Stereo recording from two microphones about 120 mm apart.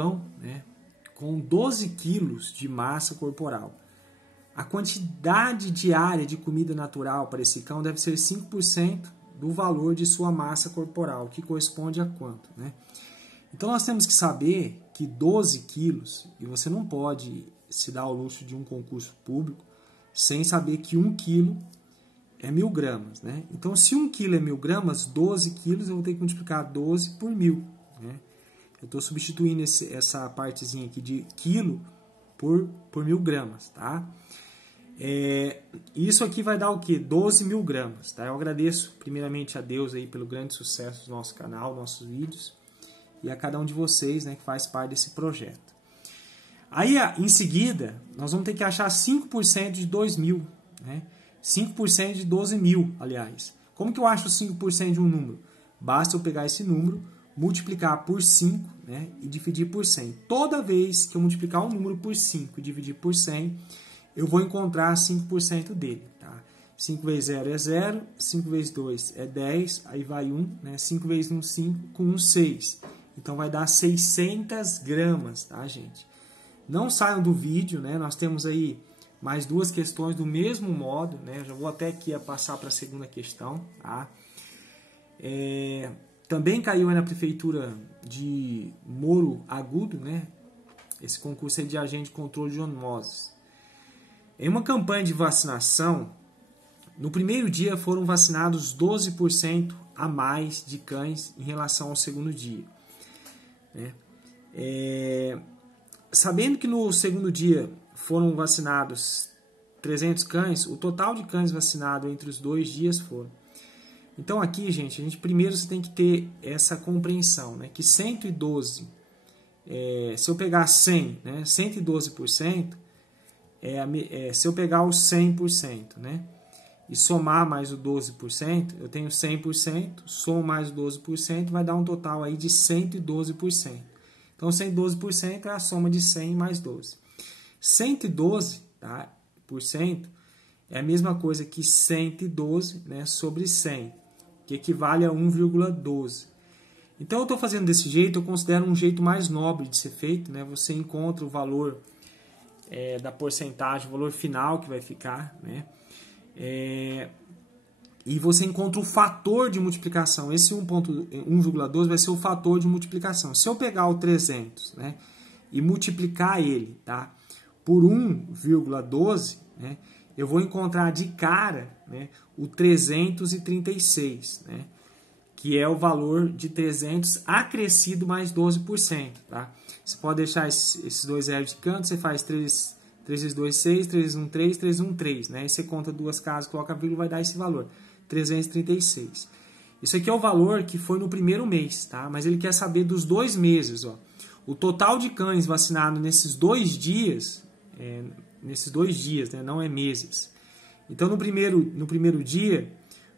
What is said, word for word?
né, com doze quilos de massa corporal. A quantidade diária de comida natural para esse cão deve ser cinco por cento do valor de sua massa corporal, que corresponde a quanto, né? Então nós temos que saber que doze quilos, e você não pode se dar ao luxo de um concurso público sem saber que um quilo é mil gramas, né? Então, se um quilo é mil gramas, doze quilos eu vou ter que multiplicar doze por mil, né? Eu estou substituindo esse, essa partezinha aqui de quilo por, por mil gramas, tá? É, isso aqui vai dar o quê? doze mil gramas, tá? Eu agradeço primeiramente a Deus aí pelo grande sucesso do nosso canal, nossos vídeos, e a cada um de vocês, né, que faz parte desse projeto. Aí, em seguida, nós vamos ter que achar cinco por cento de dois mil, né? cinco por cento de doze mil, aliás. Como que eu acho cinco por cento de um número? Basta eu pegar esse número, multiplicar por cinco, né, e dividir por cem. Toda vez que eu multiplicar um número por cinco e dividir por cem, eu vou encontrar cinco por cento dele. Tá? cinco vezes zero é zero, cinco vezes dois é dez, aí vai um, né? cinco vezes um, cinco, com um, seis. Então vai dar seiscentas gramas, tá, gente? Não saiam do vídeo, né? Nós temos aí mais duas questões do mesmo modo, né? Eu já vou até aqui passar para a segunda questão, tá? É, também caiu aí na prefeitura de Moro Agudo, né? Esse concurso é de agente de controle de zoonoses. Em uma campanha de vacinação, no primeiro dia foram vacinados doze por cento a mais de cães em relação ao segundo dia, né? É, sabendo que no segundo dia foram vacinados trezentos cães, o total de cães vacinados entre os dois dias foram. Então aqui, gente, a gente primeiro você tem que ter essa compreensão, né, que cento e doze, é, se eu pegar cem, né, cento e doze por cento, é, é, se eu pegar o cem por cento, né, e somar mais o doze por cento, eu tenho cem por cento, somo mais o doze por cento, vai dar um total aí de cento e doze por cento. Então, cento e doze por cento é a soma de cem mais doze. cento e doze, tá, por cento é a mesma coisa que cento e doze, né, sobre cem, que equivale a um vírgula doze. Então, eu estou fazendo desse jeito, eu considero um jeito mais nobre de ser feito, né? Você encontra o valor é, da porcentagem, o valor final que vai ficar, né? É, e você encontra o fator de multiplicação. Esse um vírgula doze vai ser o fator de multiplicação. Se eu pegar o trezentos, né, e multiplicar ele, tá, por um vírgula doze, né, eu vou encontrar de cara, né, o trezentos e trinta e seis, né, que é o valor de trezentos acrescido mais doze por cento. Tá? Você pode deixar esses dois zeros de canto, você faz três, três vezes dois, seis, três vezes um, três, três vezes um, três. Né? Aí você conta duas casas, coloca a vírgula, vai dar esse valor, trezentos e trinta e seis. Isso aqui é o valor que foi no primeiro mês, tá? Mas ele quer saber dos dois meses. Ó. O total de cães vacinados nesses dois dias, é, nesses dois dias, né? Não é meses. Então, no primeiro, no primeiro dia,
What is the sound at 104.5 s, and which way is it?
Speech, 25° right (ahead or behind).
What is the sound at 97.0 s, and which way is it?
Speech, 20° right (ahead or behind).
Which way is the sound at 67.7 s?
25° right (ahead or behind).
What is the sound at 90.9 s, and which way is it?
Speech, 20° right (ahead or behind).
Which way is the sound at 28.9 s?
25° right (ahead or behind).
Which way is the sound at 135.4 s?
20° right (ahead or behind).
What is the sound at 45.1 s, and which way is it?
Speech, 30° right (ahead or behind).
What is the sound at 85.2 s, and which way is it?
Speech, 20° right (ahead or behind).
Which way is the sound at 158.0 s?
25° right (ahead or behind).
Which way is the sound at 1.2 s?
20° right (ahead or behind).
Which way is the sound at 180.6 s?
25° right (ahead or behind).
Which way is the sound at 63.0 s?
30° right (ahead or behind).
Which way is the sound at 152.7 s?
5° right (ahead or behind).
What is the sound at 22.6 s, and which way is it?
Speech, 25° right (ahead or behind).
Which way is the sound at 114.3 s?
30° right (ahead or behind).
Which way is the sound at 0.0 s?
15° right (ahead or behind).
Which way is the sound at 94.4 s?
20° right (ahead or behind).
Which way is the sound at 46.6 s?
25° right (ahead or behind).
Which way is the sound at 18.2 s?
45° right (ahead or behind).